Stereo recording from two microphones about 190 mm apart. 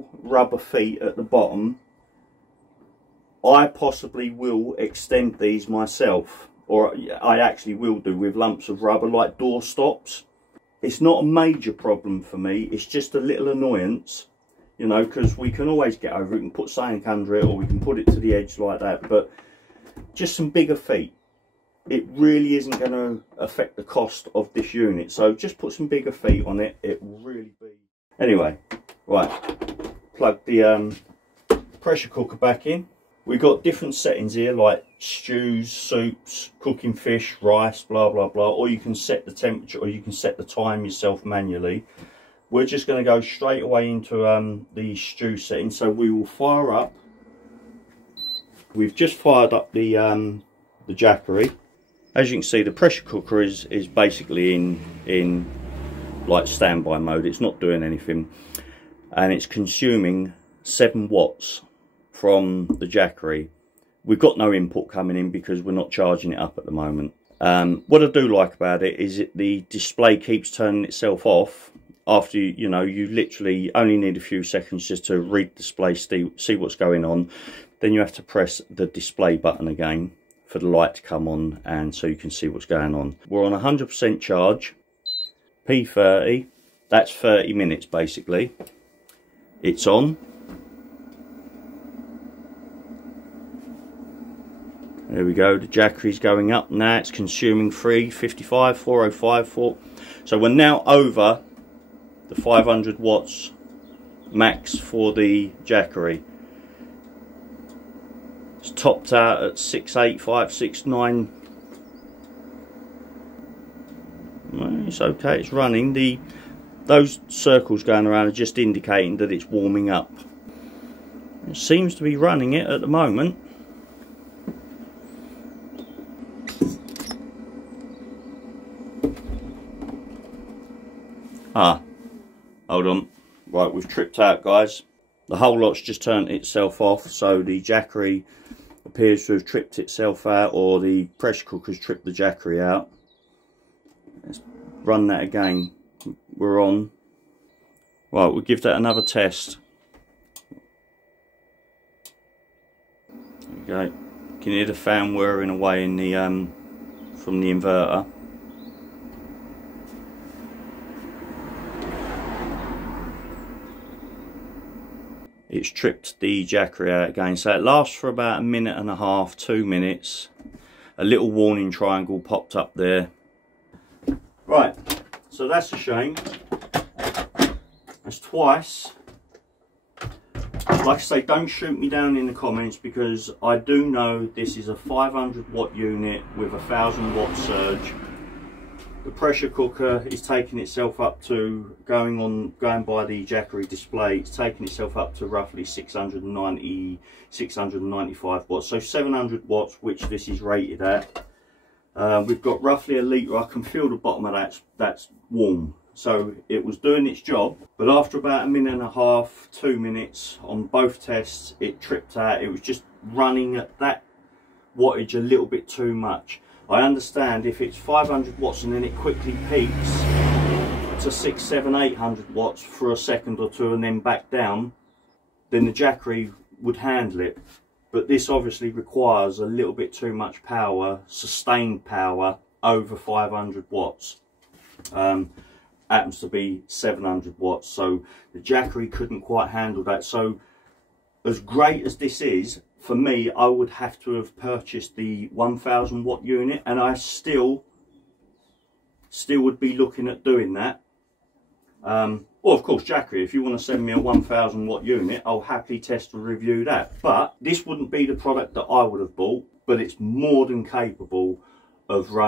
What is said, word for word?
rubber feet at the bottom, I possibly will extend these myself, or I actually will do, with lumps of rubber like door stops. It's not a major problem for me, it's just a little annoyance, you know, because we can always get over it. We can put something under it, or we can put it to the edge like that, but just some bigger feet. It really isn't going to affect the cost of this unit, so just put some bigger feet on it. It will really be... Anyway, right, plug the um, pressure cooker back in. We've got different settings here, like stews, soups, cooking fish, rice, blah blah blah, or you can set the temperature, or you can set the time yourself manually. We're just going to go straight away into um, the stew setting, so we will fire up. We've just fired up the um, the Jackery. As you can see, the pressure cooker is is basically in in like standby mode. It's not doing anything, and it's consuming seven watts from the Jackery. We've got no input coming in because we're not charging it up at the moment. Um, what I do like about it is it, the display keeps turning itself off after you, you know, you literally only need a few seconds just to read the display, see, see what's going on. Then you have to press the display button again for the light to come on, and so you can see what's going on. We're on one hundred percent charge, P thirty, that's thirty minutes basically. It's on. There we go, the Jackery's going up now, it's consuming three fifty-five, four oh five, four. So we're now over the five hundred watts max for the Jackery. It's topped out at six eight five six nine. Well, it's okay, it's running. The those circles going around are just indicating that it's warming up. It seems to be running it at the moment. Ah, hold on. Right, we've tripped out, guys. The whole lot's just turned itself off, so the Jackery appears to have tripped itself out, or the pressure cooker's tripped the Jackery out. Let's run that again. We're on. Right, we'll give that another test. There we go. You can hear the fan whirring away in the um from the inverter. It's tripped the Jackery out again, so it lasts for about a minute and a half, two minutes. A little warning triangle popped up there. Right, so that's a shame. That's twice. Like I say, don't shoot me down in the comments, because I do know this is a five hundred watt unit with a one thousand watt surge. The pressure cooker is taking itself up to, going on, going by the Jackery display, it's taking itself up to roughly six hundred ninety, six hundred ninety-five watts. So seven hundred watts, which this is rated at. Uh, we've got roughly a litre. I can feel the bottom of that, that's warm. So it was doing its job, but after about a minute and a half, two minutes on both tests, it tripped out. It was just running at that wattage a little bit too much. I understand if it's five hundred watts and then it quickly peaks to six, seven, eight hundred watts for a second or two and then back down, then the Jackery would handle it. But this obviously requires a little bit too much power, sustained power, over five hundred watts. Um, happens to be seven hundred watts, so the Jackery couldn't quite handle that. So as great as this is, for me, I would have to have purchased the one thousand watt unit, and I still still would be looking at doing that. Um, or of course, Jackery, if you want to send me a one thousand watt unit, I'll happily test and review that. But this wouldn't be the product that I would have bought, but it's more than capable of running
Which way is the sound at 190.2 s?
15° left (ahead or behind).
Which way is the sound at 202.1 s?
10° left (ahead or behind).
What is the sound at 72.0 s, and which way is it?
Speech, 5° left (ahead or behind).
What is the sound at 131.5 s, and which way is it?
Speech, 5° right (ahead or behind).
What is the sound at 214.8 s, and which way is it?
Speech, 10° left (ahead or behind).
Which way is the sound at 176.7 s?
Centre (ahead or behind).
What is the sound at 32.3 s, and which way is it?
Speech, 25° left (ahead or behind).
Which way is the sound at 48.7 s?
30° left (ahead or behind).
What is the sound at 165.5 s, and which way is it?
Speech, 5° right (ahead or behind).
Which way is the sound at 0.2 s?
15° left (ahead or behind).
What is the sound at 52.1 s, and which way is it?
Speech, 5° left (ahead or behind).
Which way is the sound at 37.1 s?
35° left (ahead or behind).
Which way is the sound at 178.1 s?
10° left (ahead or behind).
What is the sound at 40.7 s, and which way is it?
Speech, 30° left (ahead or behind).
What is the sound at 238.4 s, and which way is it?
A man's voice, 10° left (ahead or behind).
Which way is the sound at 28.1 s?
10° left (ahead or behind).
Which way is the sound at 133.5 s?
15° right (ahead or behind).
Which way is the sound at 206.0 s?
20° left (ahead or behind).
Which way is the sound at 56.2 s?
10° left (ahead or behind).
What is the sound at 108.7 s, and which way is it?
Speech, 5° right (ahead or behind).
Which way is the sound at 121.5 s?
Centre (ahead or behind).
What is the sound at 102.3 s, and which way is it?
Speech, 5° right (ahead or behind).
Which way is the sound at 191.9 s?
15° left (ahead or behind).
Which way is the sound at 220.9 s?
15° left (ahead or behind).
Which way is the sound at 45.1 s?
30° left (ahead or behind).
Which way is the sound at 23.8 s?
15° left (ahead or behind).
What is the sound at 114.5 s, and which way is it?
Speech, 5° left (ahead or behind).